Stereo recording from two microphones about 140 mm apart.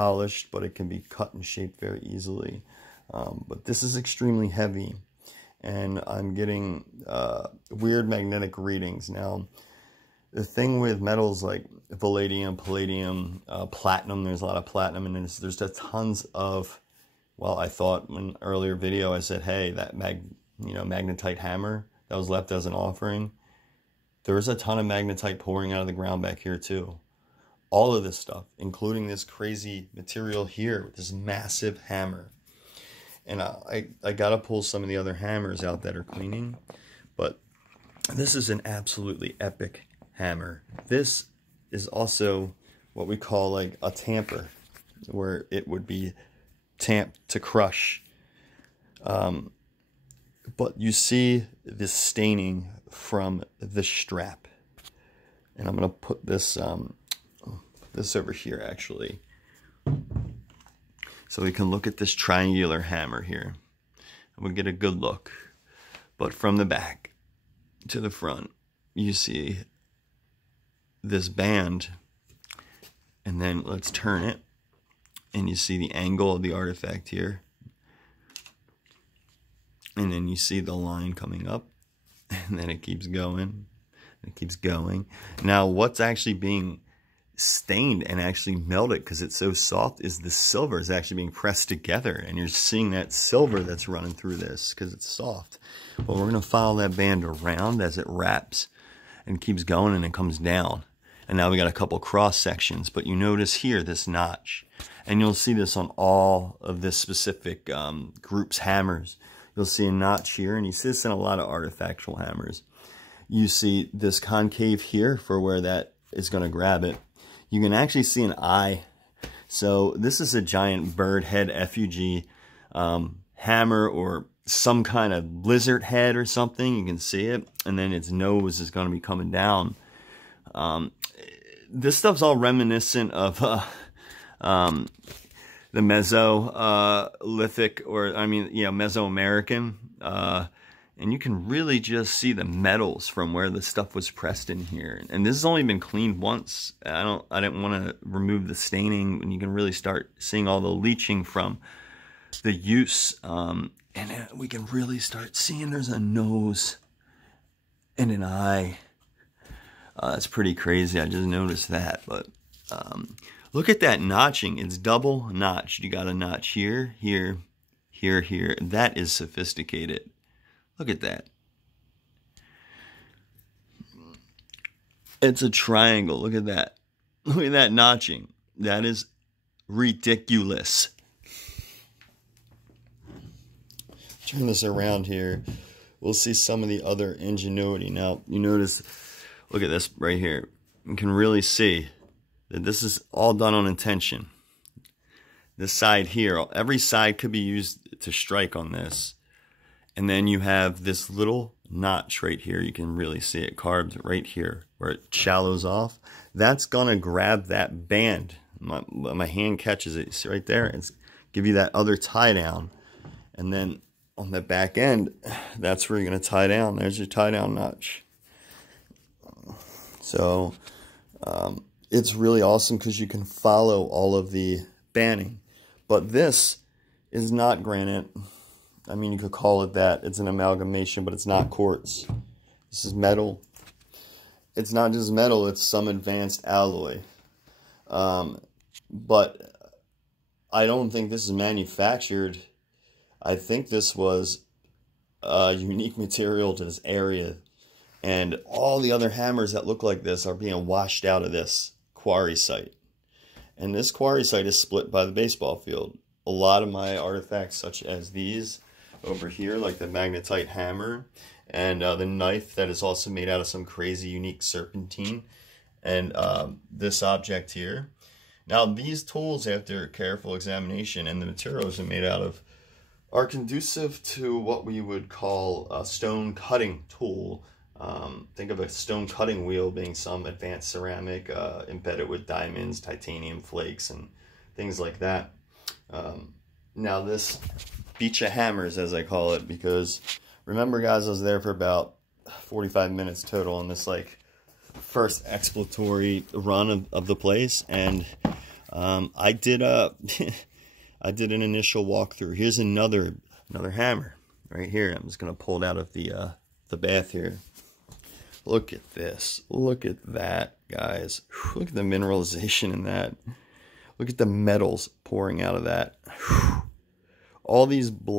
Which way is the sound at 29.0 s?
5° right (ahead or behind).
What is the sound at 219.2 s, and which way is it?
Dog, 20° right (ahead or behind).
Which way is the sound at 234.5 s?
25° right (ahead or behind).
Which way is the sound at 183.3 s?
85° right.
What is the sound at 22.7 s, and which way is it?
Speech, 40° right (ahead or behind).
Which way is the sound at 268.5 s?
5° left (ahead or behind).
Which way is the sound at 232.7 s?
30° right (ahead or behind).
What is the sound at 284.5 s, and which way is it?
Speech, centre (ahead or behind).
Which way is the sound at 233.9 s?
35° right (ahead or behind).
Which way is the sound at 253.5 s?
55° right (ahead or behind).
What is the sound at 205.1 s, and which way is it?
Speech, 15° right (ahead or behind).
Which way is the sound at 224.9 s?
5° right (ahead or behind).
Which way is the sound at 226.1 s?
5° right (ahead or behind).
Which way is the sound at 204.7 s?
5° left (ahead or behind).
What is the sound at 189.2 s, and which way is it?
Speech, 5° left (ahead or behind).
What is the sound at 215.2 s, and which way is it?
Speech, 5° left (ahead or behind).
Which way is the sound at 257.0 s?
35° right (ahead or behind).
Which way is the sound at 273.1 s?
5° left (ahead or behind).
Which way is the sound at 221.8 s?
30° right (ahead or behind).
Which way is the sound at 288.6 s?
20° right (ahead or behind).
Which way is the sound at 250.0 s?
50° right (ahead or behind).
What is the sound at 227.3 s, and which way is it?
Speech, 25° right (ahead or behind).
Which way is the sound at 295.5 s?
90° right.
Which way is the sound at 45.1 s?
10° right (ahead or behind).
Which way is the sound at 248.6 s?
55° right (ahead or behind).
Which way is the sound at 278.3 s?
5° left (ahead or behind).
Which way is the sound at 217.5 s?
10° right (ahead or behind).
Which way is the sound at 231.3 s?
50° right (ahead or behind).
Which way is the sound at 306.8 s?
40° right (ahead or behind).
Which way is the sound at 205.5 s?
30° right (ahead or behind).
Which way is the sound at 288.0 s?
5° right (ahead or behind).